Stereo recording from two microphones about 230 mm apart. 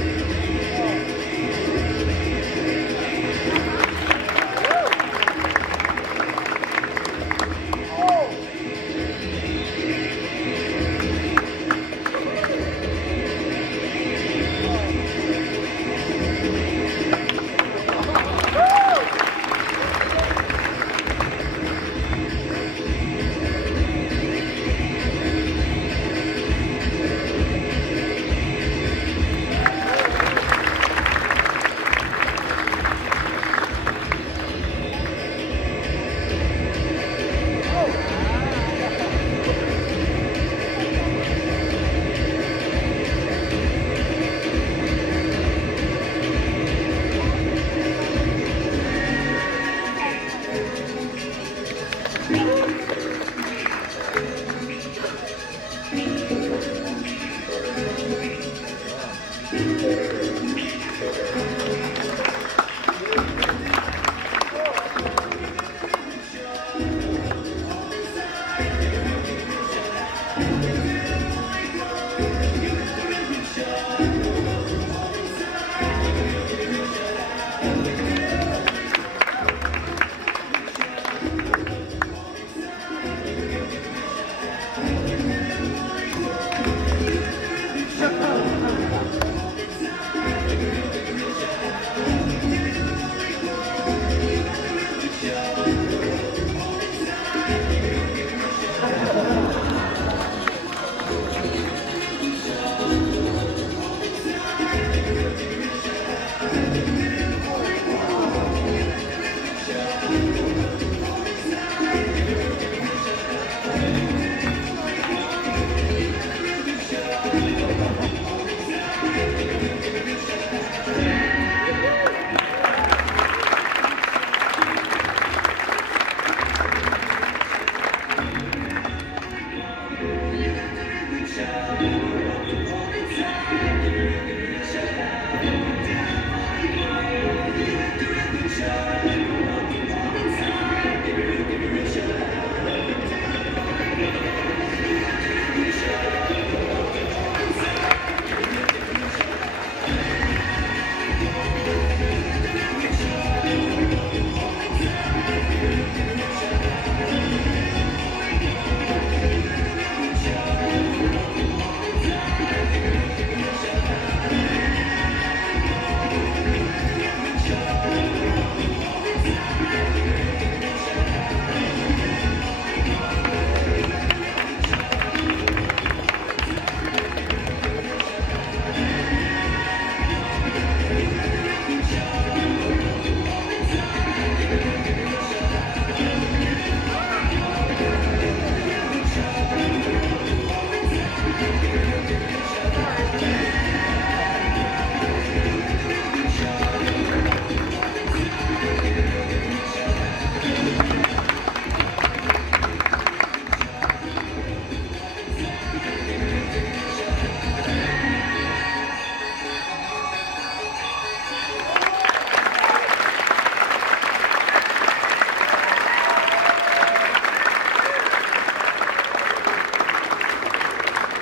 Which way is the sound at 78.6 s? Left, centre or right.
Right.